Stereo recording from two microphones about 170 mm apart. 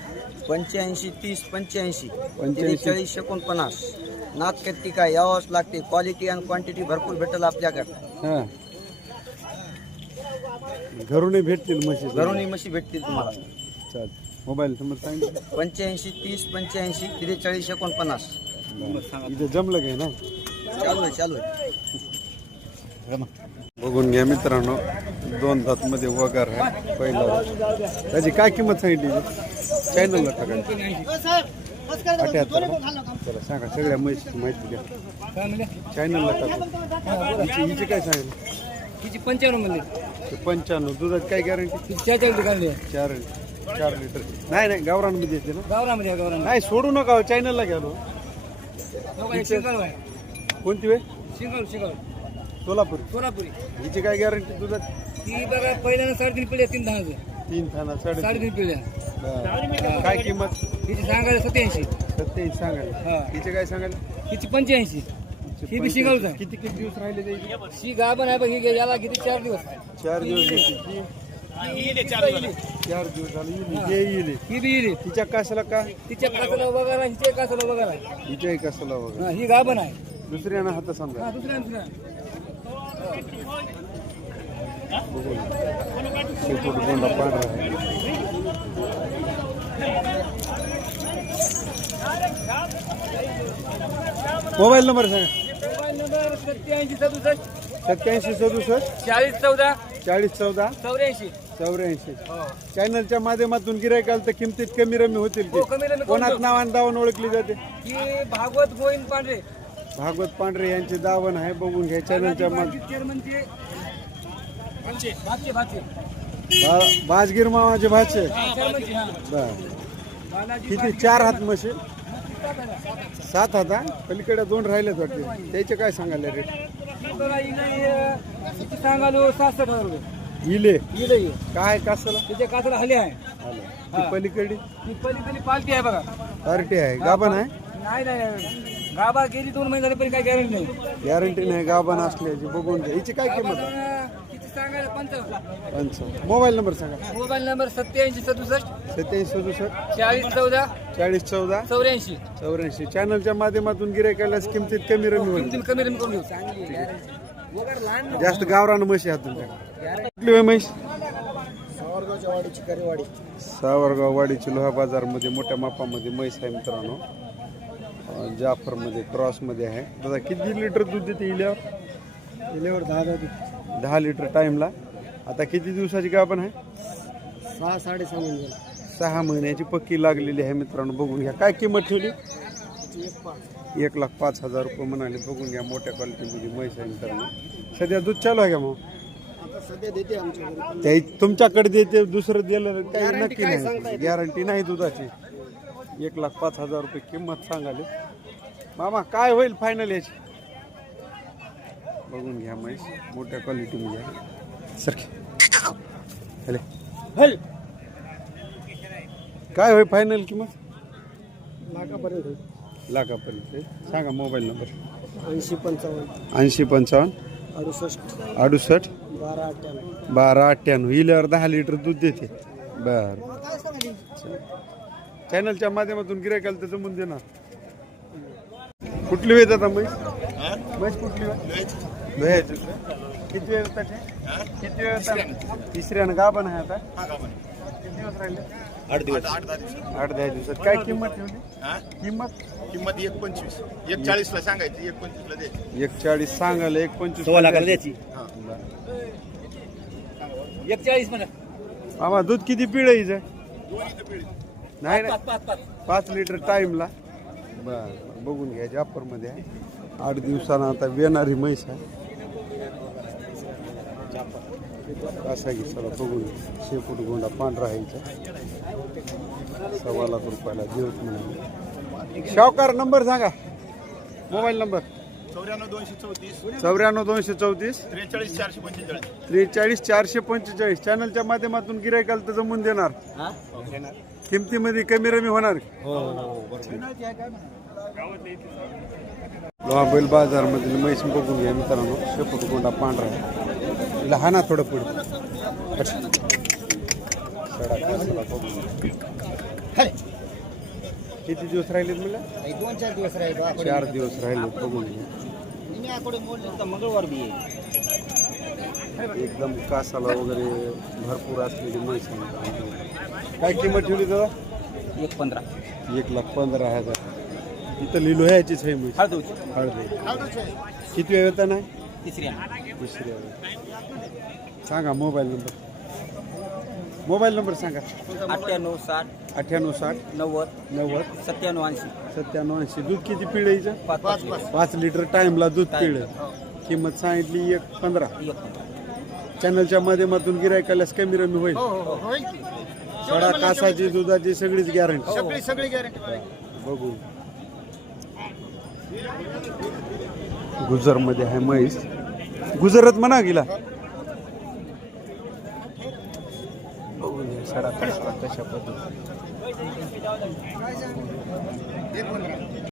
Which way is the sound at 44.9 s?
15° right (ahead or behind).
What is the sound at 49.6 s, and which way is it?
Speech, 70° right (ahead or behind).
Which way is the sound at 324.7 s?
35° right (ahead or behind).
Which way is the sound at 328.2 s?
15° left (ahead or behind).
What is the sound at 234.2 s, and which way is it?
Speech, 35° right (ahead or behind).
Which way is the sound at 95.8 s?
40° left (ahead or behind).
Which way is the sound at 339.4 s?
30° right (ahead or behind).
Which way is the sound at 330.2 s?
20° left (ahead or behind).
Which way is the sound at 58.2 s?
60° right (ahead or behind).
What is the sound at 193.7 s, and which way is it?
Speech, 40° right (ahead or behind).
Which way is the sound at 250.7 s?
60° right (ahead or behind).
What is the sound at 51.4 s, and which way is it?
Speech, 80° right.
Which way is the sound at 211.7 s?
45° left (ahead or behind).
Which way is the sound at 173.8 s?
15° right (ahead or behind).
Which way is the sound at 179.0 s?
10° right (ahead or behind).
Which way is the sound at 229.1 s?
Centre (ahead or behind).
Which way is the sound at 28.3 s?
15° right (ahead or behind).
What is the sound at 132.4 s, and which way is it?
Speech, 50° left (ahead or behind).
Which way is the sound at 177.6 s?
75° right (ahead or behind).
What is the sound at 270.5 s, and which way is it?
Speech, 20° right (ahead or behind).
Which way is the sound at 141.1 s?
20° right (ahead or behind).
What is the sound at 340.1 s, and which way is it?
Speech, 25° right (ahead or behind).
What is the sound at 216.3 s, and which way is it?
Speech, 55° right (ahead or behind).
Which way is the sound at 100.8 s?
5° left (ahead or behind).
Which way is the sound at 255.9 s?
10° right (ahead or behind).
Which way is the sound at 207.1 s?
50° left (ahead or behind).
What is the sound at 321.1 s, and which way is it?
Speech, 45° right (ahead or behind).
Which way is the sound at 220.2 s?
55° right (ahead or behind).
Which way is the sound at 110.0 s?
30° right (ahead or behind).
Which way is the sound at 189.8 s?
40° right (ahead or behind).